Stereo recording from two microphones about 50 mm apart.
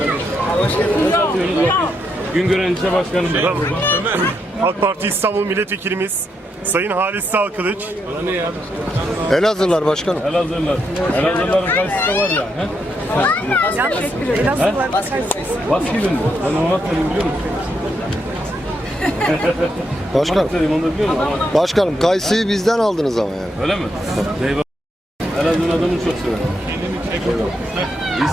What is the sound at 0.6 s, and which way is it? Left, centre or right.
Speech, left.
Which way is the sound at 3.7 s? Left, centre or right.
Left.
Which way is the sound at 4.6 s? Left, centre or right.
Right.